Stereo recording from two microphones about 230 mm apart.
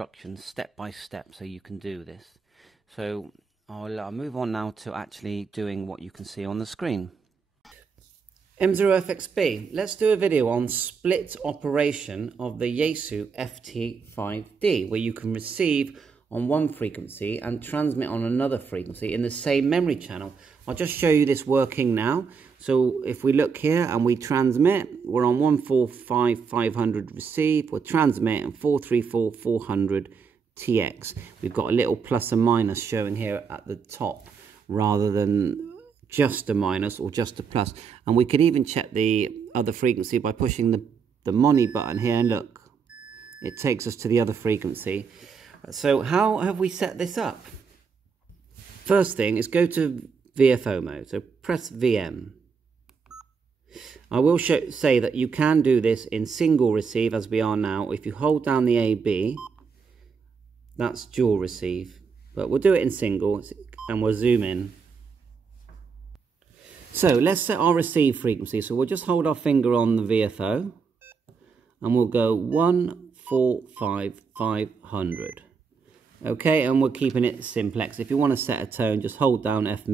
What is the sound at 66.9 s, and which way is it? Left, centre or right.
Speech, centre.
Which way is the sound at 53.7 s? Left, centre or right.
Centre.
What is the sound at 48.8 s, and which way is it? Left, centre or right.
Speech, centre.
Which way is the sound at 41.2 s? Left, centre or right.
Centre.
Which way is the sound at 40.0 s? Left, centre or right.
Right.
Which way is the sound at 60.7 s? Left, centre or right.
Centre.